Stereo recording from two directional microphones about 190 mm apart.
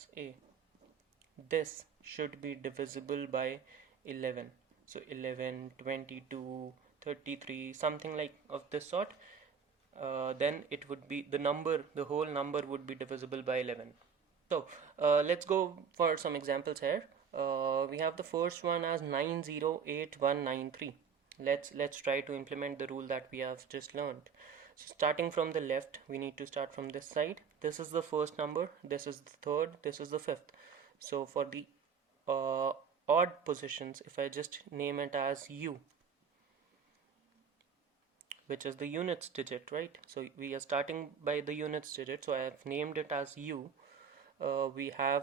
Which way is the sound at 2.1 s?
50° right (ahead or behind).